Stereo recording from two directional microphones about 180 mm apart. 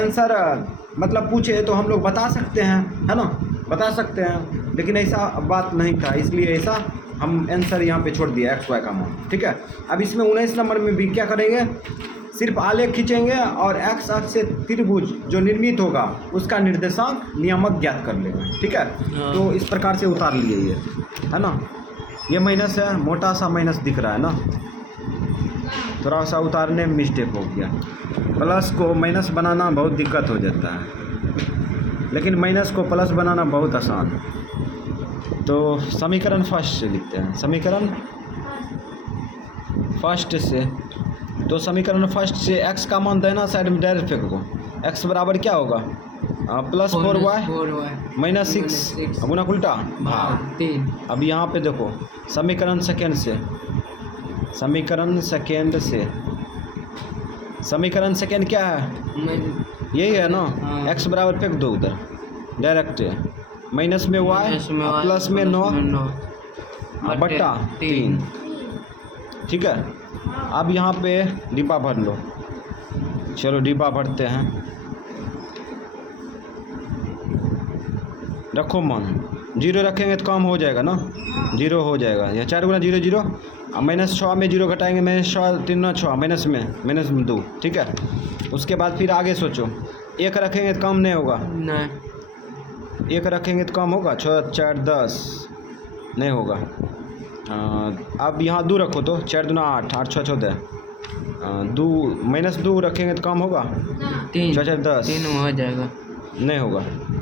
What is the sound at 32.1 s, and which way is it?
A man's voice, 15° left (ahead or behind).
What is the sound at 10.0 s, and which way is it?
A man's voice, 10° left (ahead or behind).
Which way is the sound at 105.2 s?
5° right (ahead or behind).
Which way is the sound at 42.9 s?
30° left (ahead or behind).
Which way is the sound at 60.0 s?
35° left (ahead or behind).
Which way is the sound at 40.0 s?
35° left (ahead or behind).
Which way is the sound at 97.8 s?
35° left (ahead or behind).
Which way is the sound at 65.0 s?
35° left (ahead or behind).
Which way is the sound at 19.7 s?
10° left (ahead or behind).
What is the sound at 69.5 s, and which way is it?
A man's voice, 35° left (ahead or behind).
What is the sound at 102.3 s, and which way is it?
A man's voice, 40° left (ahead or behind).